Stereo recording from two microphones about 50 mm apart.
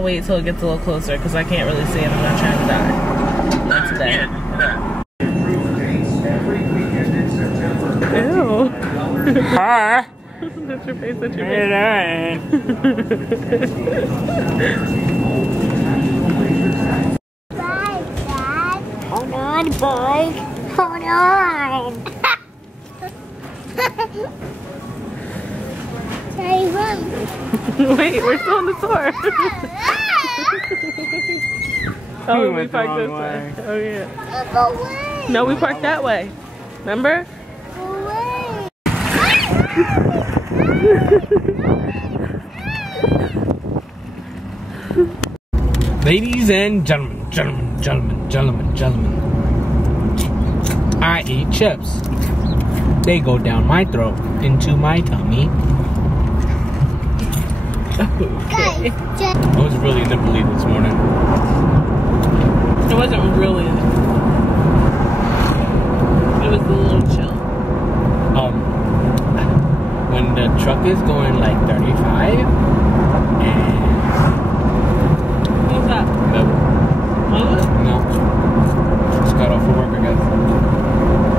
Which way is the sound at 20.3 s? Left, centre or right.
Centre.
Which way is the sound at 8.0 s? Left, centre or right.
Left.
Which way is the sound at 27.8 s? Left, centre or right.
Centre.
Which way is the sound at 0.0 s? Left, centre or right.
Centre.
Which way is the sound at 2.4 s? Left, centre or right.
Left.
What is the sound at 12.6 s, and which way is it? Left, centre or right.
Speech, centre.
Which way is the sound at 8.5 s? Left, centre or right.
Left.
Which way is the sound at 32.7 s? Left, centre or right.
Centre.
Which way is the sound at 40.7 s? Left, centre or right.
Centre.